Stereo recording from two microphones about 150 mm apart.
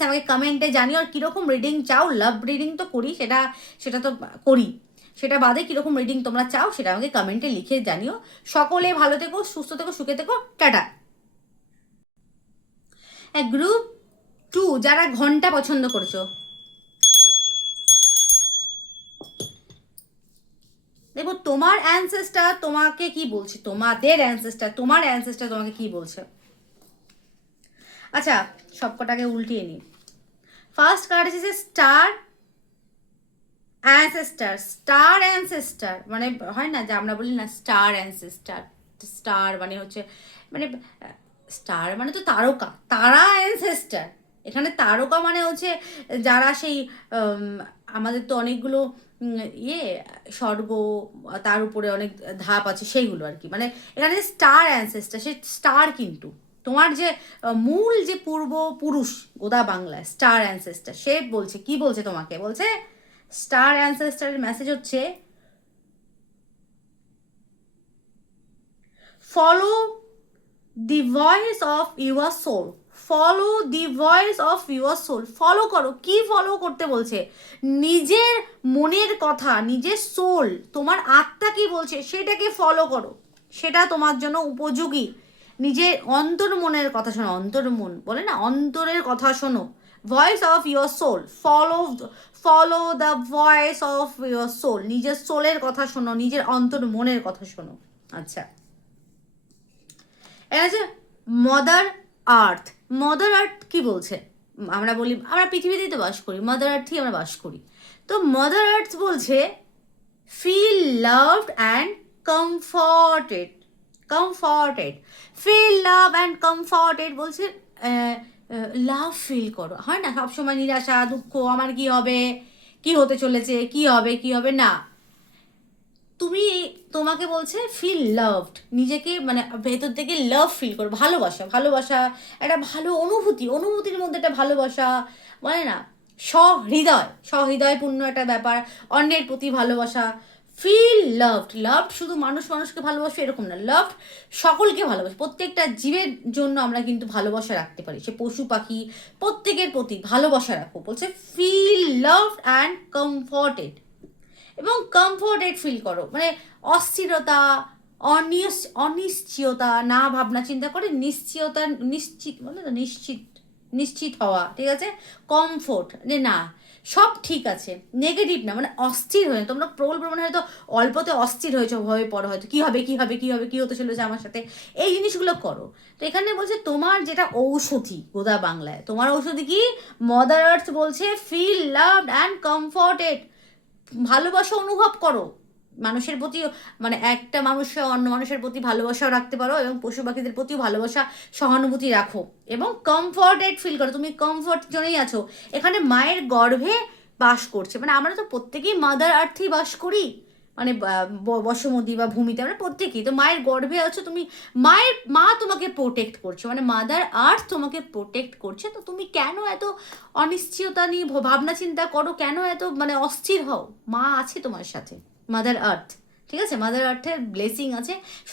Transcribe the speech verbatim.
আমাকে কমেন্টে জানিও। আর কীরকম রিডিং চাও, লাভ রিডিং তো করি, সেটা সেটা তো করি, সেটা বাদে কীরকম রিডিং তোমরা চাও সেটা আমাকে কমেন্টে লিখে জানিও। সকলে ভালো থেকো, সুস্থ থেকো, সুখে থেকো, টাটা। গ্রুপ টু যারা ঘন্টা পছন্দ করছো, দেখো তোমার অ্যানসেস্টার তোমাকে কি বলছে, তোমাদের অ্যানসেস্টার তোমার অ্যানসেস্টার তোমাকে কি বলছে। আচ্ছা সবকটাকে উল্টিয়ে নি। ফার্স্ট কার্ড এসেছে স্টার অ্যানসেস্টার। স্টার অ্যানসেস্টার মানে হয় না যে আমরা বলি না স্টার অ্যানসেস্টার, স্টার মানে হচ্ছে মানে স্টার মানে তো তারকা, তারা অ্যানসেস্টার। এখানে তারকা মানে হচ্ছে যারা সেই আমাদের তো অনেকগুলো ইয়ে স্বর্গ, তার উপরে অনেক ধাপ আছে সেইগুলো আর কি। মানে এখানে স্টার অ্যানসেস্টার, সে স্টার কিন্তু তোমার যে মূল যে পূর্বপুরুষ গোদা বাংলায় স্টার অ্যানসেস্টার, সে বলছে কি বলছে তোমাকে, বলছে স্টার অ্যানসেস্টারের মেসেজ হচ্ছে follow the voice of your soul, follow the voice of your soul. Follow করো, কি ফলো করতে বলছে, নিজের মনের কথা, নিজের সোল, তোমার আত্মা কি বলছে সেটাকে ফলো করো, সেটা তোমার জন্য উপযোগী। নিজের অন্তর মনের কথা শোনো, অন্তর মন বলে না, অন্তরের কথা শোনো। Voice of your soul, follow follow the voice of your soul, নিজের সোলের কথা শোনো, নিজের অন্তর মনের কথা শোনো। আচ্ছা এটা হচ্ছে মাদার আর্থ। মাদার আর্থ কি বলছে, আমরা বলি আমরা পৃথিবীতেই তো বাস করি, মাদার আর্থই আমরা বাস করি। তো মাদার আর্থ বলছে feel loved and কমফর্টেড, কমফর্টেড feel love and কমফর্টেড বলছে লাভ ফিল করো। হয় না সবসময় নিরাশা, দুঃখ, আমার কি হবে, কি হতে চলেছে, কি হবে কি হবে না, তুমি তোমাকে বলছে ফিল লাভড, নিজেকে মানে ভেতর থেকে লাভ ফিল করো, ভালোবাসা, ভালোবাসা একটা ভালো অনুভূতি, অনুভূতির মধ্যে একটা ভালোবাসা মানে না সহৃদয়, সহৃদয়পূর্ণ একটা ব্যাপার, অন্যের প্রতি ভালোবাসা। ফিল লাভড, লাভড শুধু মানুষ মানুষকে ভালোবাসে এরকম না, লাভড সকলকে ভালোবাসে, প্রত্যেকটা জীবের জন্য আমরা কিন্তু ভালোবাসা রাখতে পারি, সে পশু পাখি প্রত্যেকের প্রতি ভালোবাসা রাখো। বলছে ফিল লাভড অ্যান্ড কমফর্টেড, এবং কমফর্টেড ফিল করো মানে অস্থিরতা, অনিশ অনিশ্চয়তা না ভাবনা চিন্তা করে নিশ্চয়তা, নিশ্চিত বলে তো নিশ্চিত নিশ্চিত হওয়া, ঠিক আছে। কমফোর্ট যে না সব ঠিক আছে, নেগেটিভ না, মানে অস্থির হয়ে তোমরা প্রবল প্রমাণে হয়তো অল্পতে অস্থির হয়েছো, ভয়ে পড়ো হয়তো কী হবে কী হবে কী হবে কী হতে চলেছে আমার সাথে, এই জিনিসগুলো করো। তো এখানে বলছে তোমার যেটা ঔষধি গোদা বাংলায়, তোমার ঔষধি কি, মাদার আর্থ বলছে ফিল লাভড অ্যান্ড কমফর্টেড, ভালোবাসা অনুভব করো মানুষের প্রতি, মানে একটা মানুষের অন্য মানুষের প্রতি ভালোবাসাও রাখতে পারো এবং পশু পাখিদের প্রতিও ভালোবাসা সহানুভূতি রাখো, এবং কমফর্টেড ফিল করো, তুমি কমফর্ট জোনেই আছো। এখানে মায়ের গর্ভে বাস করছে, মানে আমরা তো প্রত্যেকেই মাদার আর্থেই বাস করি, মানে বসুমতী বা ভূমিতে আমরা প্রত্যেকেই তো মায়ের গর্ভে আছো, তুমি মায়ের মা তোমাকে প্রোটেক্ট করছে, মানে মাদার আর্থ তোমাকে প্রোটেক্ট করছে। তো তুমি কেন এত অনিশ্চয়তা নিয়ে ভাবনা চিন্তা করো, কেন এত মানে অস্থির হও, মা আছে তোমার সাথে, মাদার আর্থ, ঠিক আছে, মাদার আর্থের ব্লেসিং আছে,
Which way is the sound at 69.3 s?
25° left (ahead or behind).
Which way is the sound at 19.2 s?
30° left (ahead or behind).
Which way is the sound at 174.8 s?
25° left (ahead or behind).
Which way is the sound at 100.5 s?
20° left (ahead or behind).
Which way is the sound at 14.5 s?
25° left (ahead or behind).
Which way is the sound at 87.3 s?
25° left (ahead or behind).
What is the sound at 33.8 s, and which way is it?
A woman's voice, 20° left (ahead or behind).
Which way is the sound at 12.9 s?
35° left (ahead or behind).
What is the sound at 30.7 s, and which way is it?
A woman's voice, 20° left (ahead or behind).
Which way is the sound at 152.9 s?
25° left (ahead or behind).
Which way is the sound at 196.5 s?
20° left (ahead or behind).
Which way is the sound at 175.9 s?
25° left (ahead or behind).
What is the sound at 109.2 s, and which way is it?
A woman's voice, 25° left (ahead or behind).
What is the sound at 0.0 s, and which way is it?
A woman's voice, 30° left (ahead or behind).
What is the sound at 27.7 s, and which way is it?
A woman's voice, 20° left (ahead or behind).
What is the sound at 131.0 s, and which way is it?
A woman's voice, 35° left (ahead or behind).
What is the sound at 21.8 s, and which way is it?
A woman's voice, 25° left (ahead or behind).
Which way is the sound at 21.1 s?
25° left (ahead or behind).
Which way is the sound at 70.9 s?
20° left (ahead or behind).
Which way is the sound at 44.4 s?
30° left (ahead or behind).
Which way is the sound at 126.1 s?
30° left (ahead or behind).